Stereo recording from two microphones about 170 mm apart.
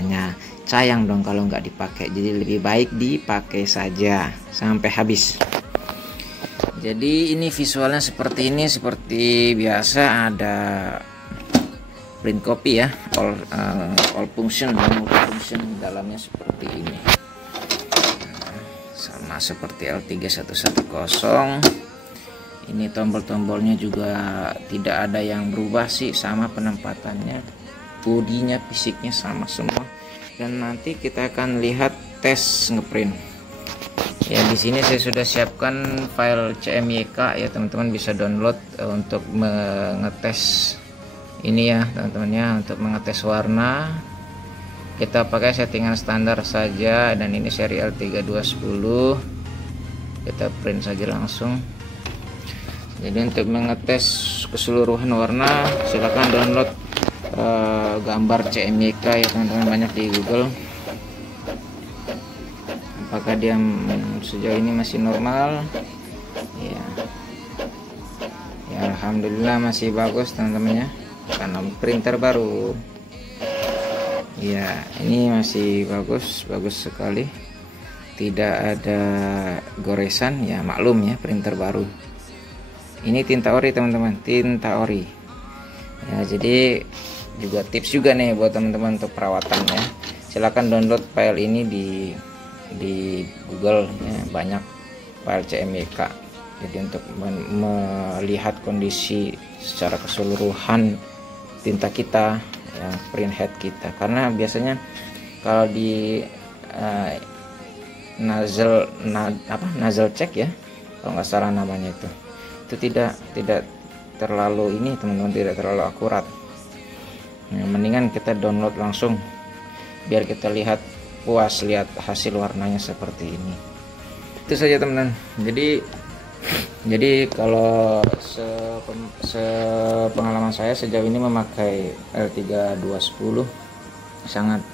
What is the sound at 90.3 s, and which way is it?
Speech, 5° right (ahead or behind).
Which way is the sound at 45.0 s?
5° right (ahead or behind).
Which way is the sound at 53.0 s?
Centre (ahead or behind).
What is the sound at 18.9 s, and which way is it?
Speech, centre (ahead or behind).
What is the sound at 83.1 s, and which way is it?
Speech, 5° right (ahead or behind).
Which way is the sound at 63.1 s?
Centre (ahead or behind).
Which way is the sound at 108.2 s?
Centre (ahead or behind).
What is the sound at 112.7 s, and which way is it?
Speech, 5° right (ahead or behind).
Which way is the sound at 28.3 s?
25° left (ahead or behind).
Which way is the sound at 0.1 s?
5° left (ahead or behind).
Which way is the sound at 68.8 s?
Centre (ahead or behind).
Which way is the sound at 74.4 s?
10° right (ahead or behind).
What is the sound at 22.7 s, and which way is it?
Speech, centre (ahead or behind).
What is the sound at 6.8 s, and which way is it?
Speech, 5° left (ahead or behind).